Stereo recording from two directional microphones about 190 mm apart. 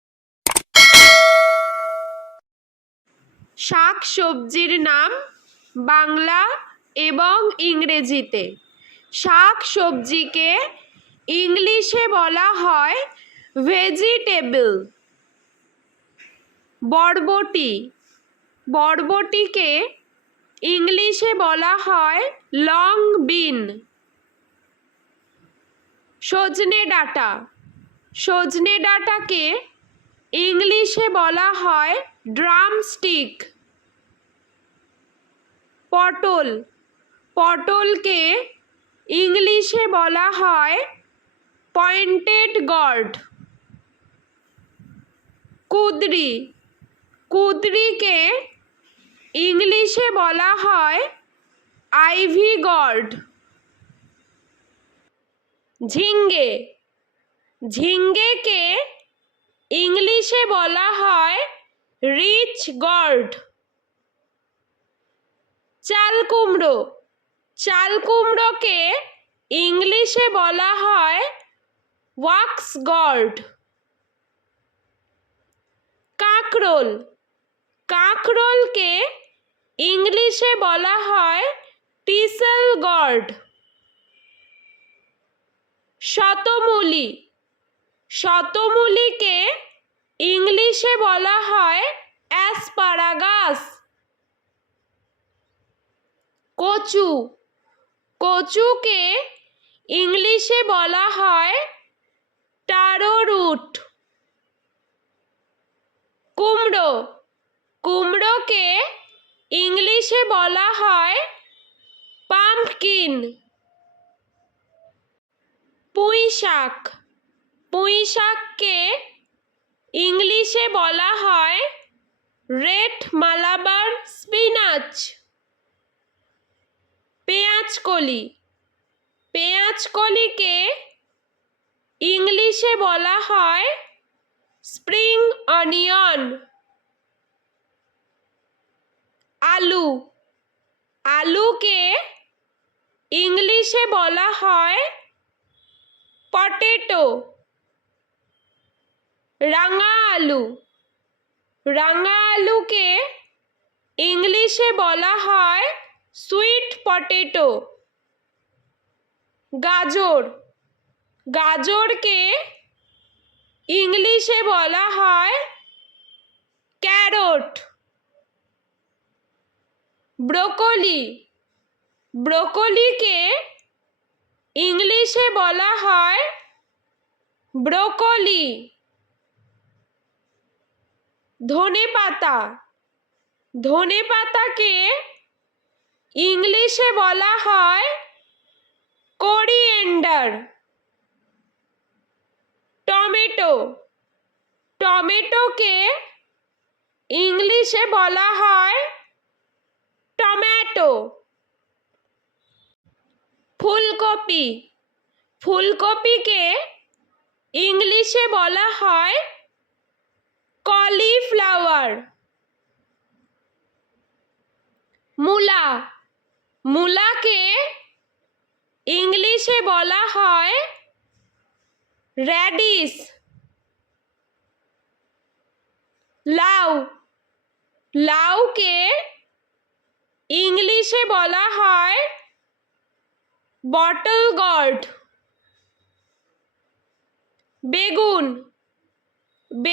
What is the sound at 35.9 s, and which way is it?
A woman's voice, 35° right (ahead or behind).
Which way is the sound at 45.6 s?
35° right (ahead or behind).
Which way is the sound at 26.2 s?
35° right (ahead or behind).